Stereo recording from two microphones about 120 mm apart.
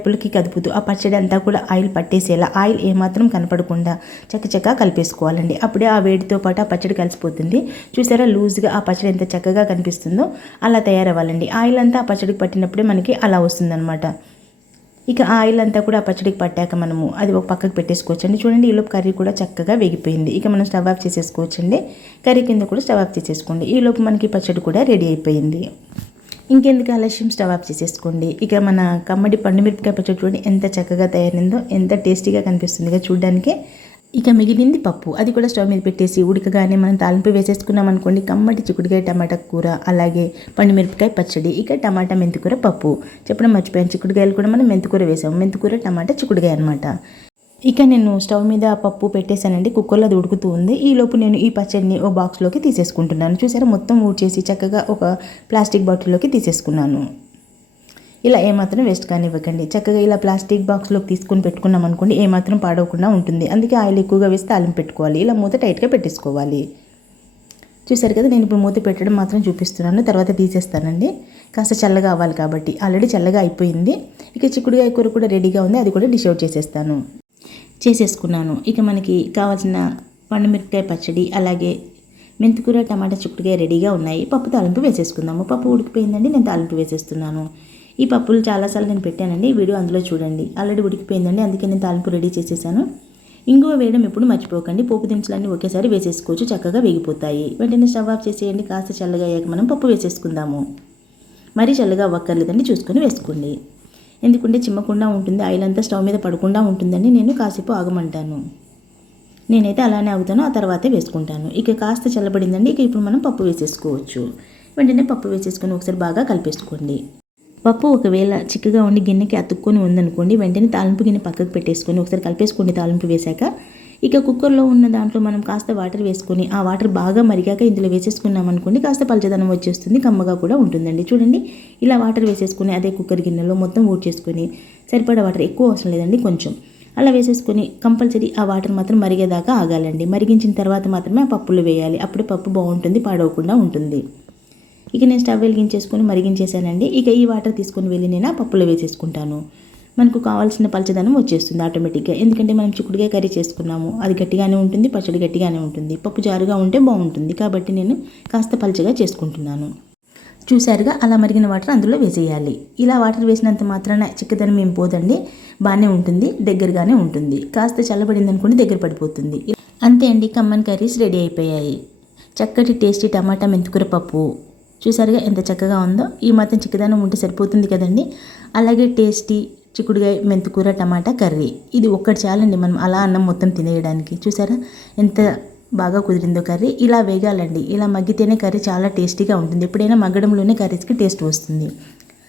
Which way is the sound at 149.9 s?
10° left (ahead or behind).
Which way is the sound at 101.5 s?
10° left (ahead or behind).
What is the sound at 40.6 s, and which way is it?
Speech, 45° left (ahead or behind).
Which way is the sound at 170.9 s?
35° left (ahead or behind).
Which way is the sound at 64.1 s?
20° left (ahead or behind).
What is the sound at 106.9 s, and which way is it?
Speech, centre (ahead or behind).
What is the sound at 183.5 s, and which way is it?
A woman's voice, 30° left (ahead or behind).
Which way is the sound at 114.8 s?
Centre (ahead or behind).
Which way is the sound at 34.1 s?
35° left (ahead or behind).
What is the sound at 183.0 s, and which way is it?
A woman's voice, 20° left (ahead or behind).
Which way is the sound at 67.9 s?
30° left (ahead or behind).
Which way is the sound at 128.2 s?
5° left (ahead or behind).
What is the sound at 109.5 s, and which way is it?
A woman's voice, centre (ahead or behind).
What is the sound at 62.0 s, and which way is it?
A woman's voice, 15° left (ahead or behind).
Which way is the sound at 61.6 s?
5° left (ahead or behind).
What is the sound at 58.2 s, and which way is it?
A woman's voice, 30° left (ahead or behind).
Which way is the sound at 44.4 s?
5° left (ahead or behind).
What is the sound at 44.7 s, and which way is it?
A woman's voice, 20° left (ahead or behind).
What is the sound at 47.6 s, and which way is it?
A woman's voice, 15° left (ahead or behind).